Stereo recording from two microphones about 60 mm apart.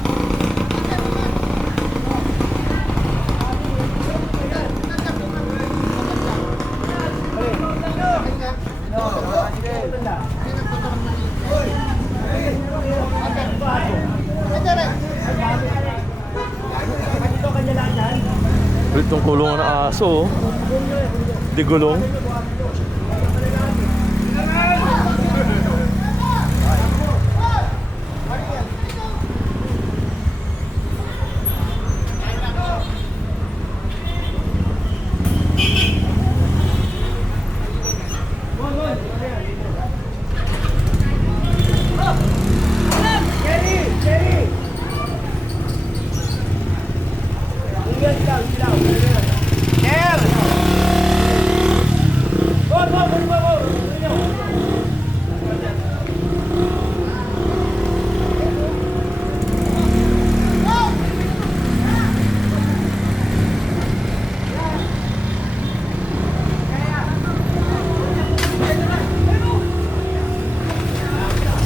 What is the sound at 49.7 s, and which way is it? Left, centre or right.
Vehicle, centre.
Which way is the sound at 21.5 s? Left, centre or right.
Right.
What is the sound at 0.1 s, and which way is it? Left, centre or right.
Vehicle, centre.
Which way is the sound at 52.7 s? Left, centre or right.
Right.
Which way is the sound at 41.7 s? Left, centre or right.
Centre.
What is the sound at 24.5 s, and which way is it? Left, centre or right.
Vehicle, left.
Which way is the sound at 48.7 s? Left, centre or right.
Left.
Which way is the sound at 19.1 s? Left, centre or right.
Right.